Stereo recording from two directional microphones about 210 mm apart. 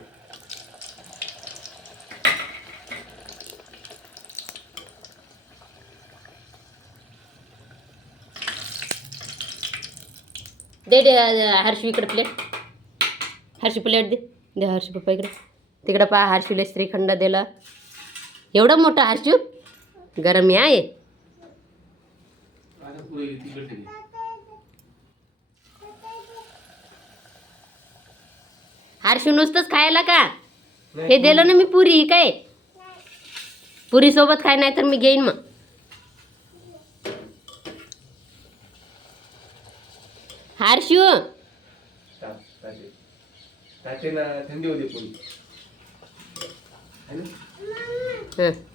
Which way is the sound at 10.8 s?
20° right (ahead or behind).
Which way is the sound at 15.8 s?
15° right (ahead or behind).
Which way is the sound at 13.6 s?
30° right (ahead or behind).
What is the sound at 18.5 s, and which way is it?
A woman's voice, 20° right (ahead or behind).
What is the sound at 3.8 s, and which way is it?
Water tap, 5° left (ahead or behind).